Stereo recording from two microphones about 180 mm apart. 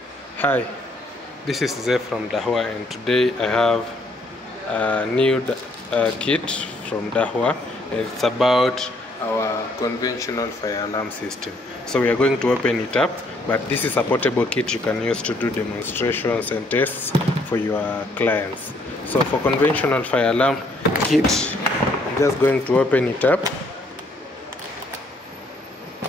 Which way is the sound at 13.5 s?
10° left (ahead or behind).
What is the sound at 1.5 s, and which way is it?
Speech, centre (ahead or behind).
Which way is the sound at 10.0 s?
15° left (ahead or behind).